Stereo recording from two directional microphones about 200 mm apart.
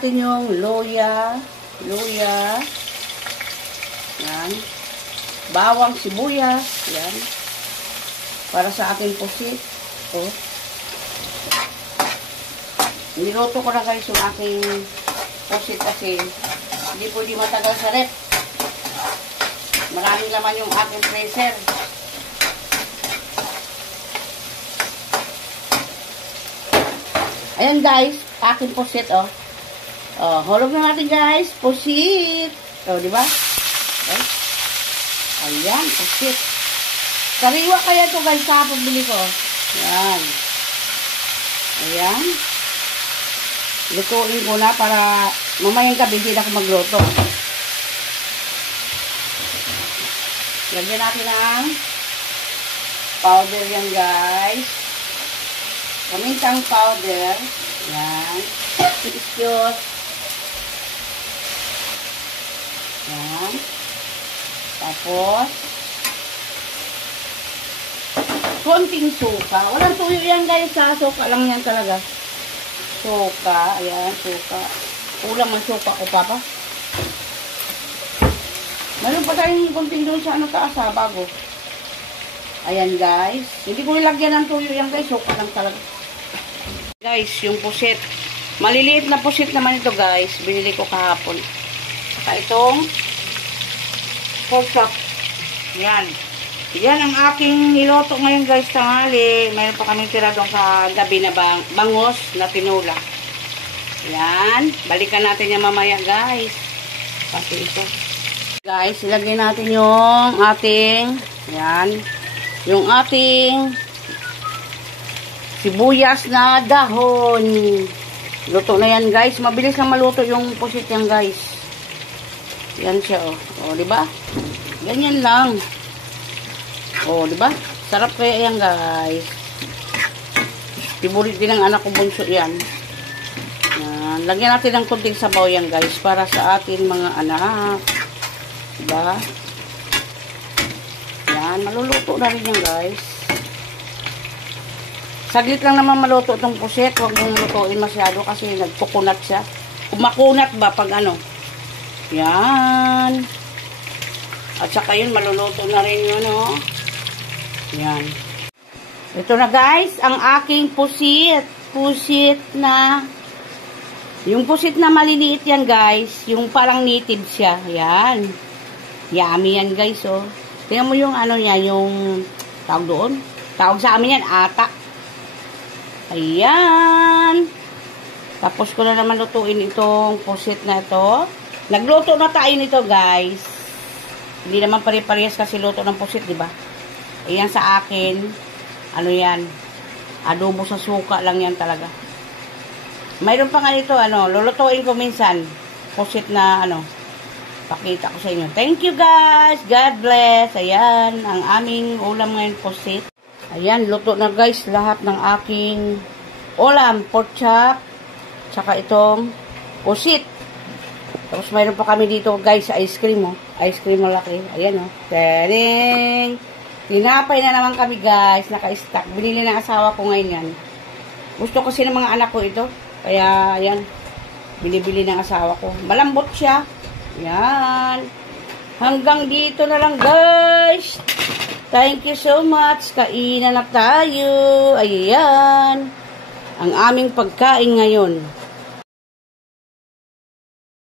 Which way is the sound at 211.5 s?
15° left (ahead or behind).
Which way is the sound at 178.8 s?
25° left (ahead or behind).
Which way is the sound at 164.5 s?
20° left (ahead or behind).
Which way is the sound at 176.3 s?
25° left (ahead or behind).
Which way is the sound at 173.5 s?
25° left (ahead or behind).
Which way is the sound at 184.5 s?
35° left (ahead or behind).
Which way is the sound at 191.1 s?
30° left (ahead or behind).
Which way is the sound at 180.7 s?
25° left (ahead or behind).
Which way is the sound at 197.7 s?
35° left (ahead or behind).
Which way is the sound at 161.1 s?
25° left (ahead or behind).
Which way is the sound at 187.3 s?
30° left (ahead or behind).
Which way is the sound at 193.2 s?
35° left (ahead or behind).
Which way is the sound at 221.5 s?
30° left (ahead or behind).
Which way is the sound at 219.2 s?
25° left (ahead or behind).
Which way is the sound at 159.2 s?
15° left (ahead or behind).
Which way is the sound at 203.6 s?
25° left (ahead or behind).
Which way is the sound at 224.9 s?
30° left (ahead or behind).